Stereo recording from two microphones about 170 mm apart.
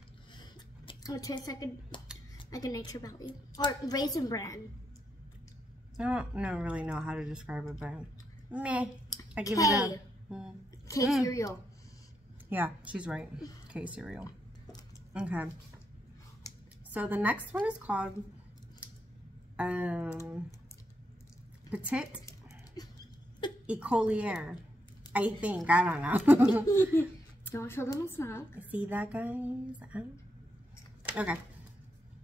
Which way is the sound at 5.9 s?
5° right (ahead or behind).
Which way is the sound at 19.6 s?
10° right (ahead or behind).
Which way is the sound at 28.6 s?
10° right (ahead or behind).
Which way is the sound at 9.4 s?
20° left (ahead or behind).